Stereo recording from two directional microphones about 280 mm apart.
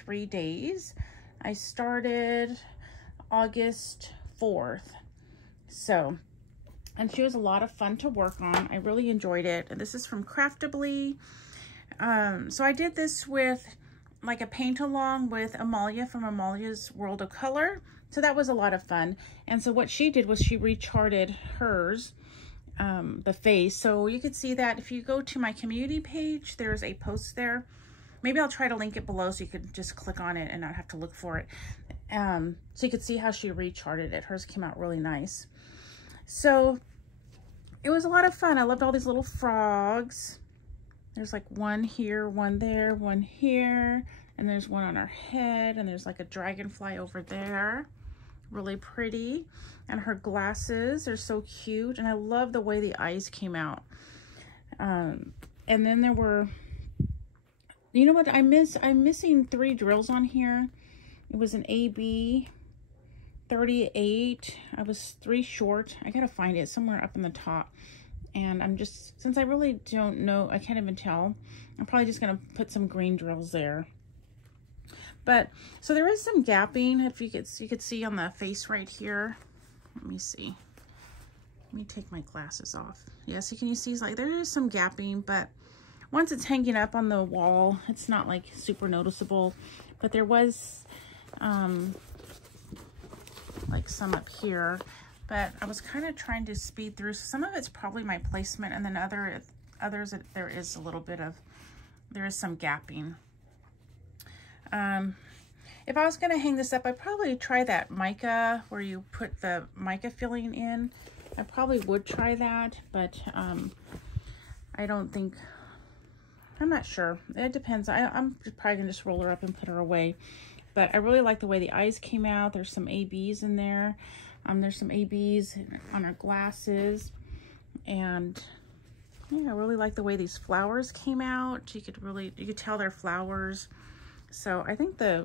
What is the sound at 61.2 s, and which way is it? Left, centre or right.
Speech, left.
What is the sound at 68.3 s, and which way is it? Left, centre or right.
A woman's voice, left.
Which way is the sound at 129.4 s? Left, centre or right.
Centre.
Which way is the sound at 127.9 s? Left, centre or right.
Centre.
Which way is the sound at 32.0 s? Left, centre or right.
Centre.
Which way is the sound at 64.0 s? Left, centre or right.
Left.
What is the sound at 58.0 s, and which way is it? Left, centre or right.
A woman's voice, left.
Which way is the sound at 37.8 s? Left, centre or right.
Centre.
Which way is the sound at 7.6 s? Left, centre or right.
Left.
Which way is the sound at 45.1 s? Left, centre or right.
Left.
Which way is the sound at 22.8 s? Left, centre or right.
Centre.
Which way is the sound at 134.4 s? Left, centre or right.
Centre.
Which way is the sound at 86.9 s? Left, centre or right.
Centre.